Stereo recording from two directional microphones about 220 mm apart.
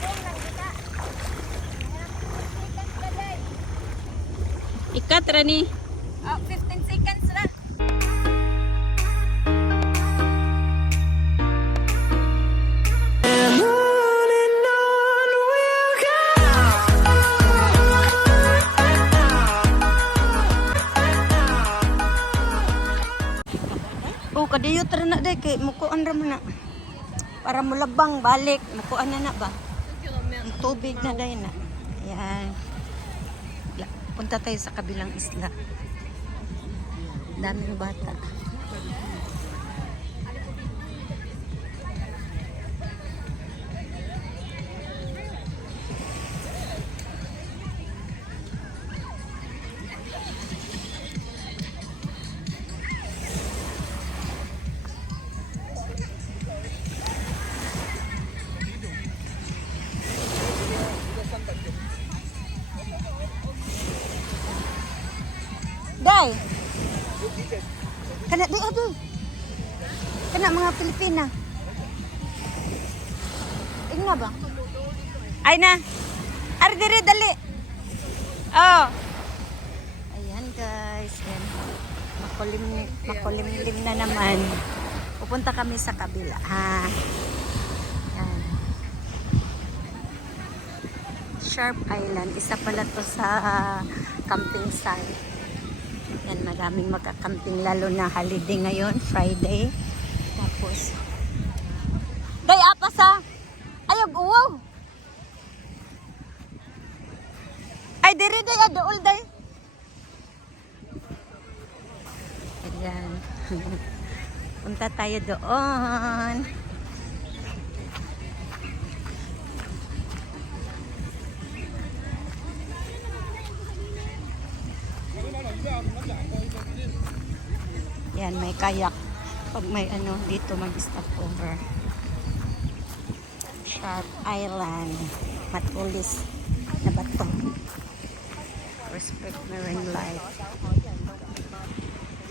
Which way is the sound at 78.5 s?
5° right (ahead or behind).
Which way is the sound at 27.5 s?
10° right (ahead or behind).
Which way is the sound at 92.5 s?
Centre (ahead or behind).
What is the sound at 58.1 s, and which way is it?
Music, 50° right (ahead or behind).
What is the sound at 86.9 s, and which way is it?
Vehicle, 25° left (ahead or behind).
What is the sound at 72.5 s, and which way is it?
Music, 35° left (ahead or behind).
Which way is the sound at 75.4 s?
10° right (ahead or behind).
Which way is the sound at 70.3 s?
15° right (ahead or behind).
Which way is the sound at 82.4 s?
15° right (ahead or behind).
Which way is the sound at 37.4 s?
15° right (ahead or behind).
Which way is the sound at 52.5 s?
45° right (ahead or behind).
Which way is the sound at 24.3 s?
5° left (ahead or behind).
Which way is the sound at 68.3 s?
15° right (ahead or behind).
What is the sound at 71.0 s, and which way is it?
Speech, 15° right (ahead or behind).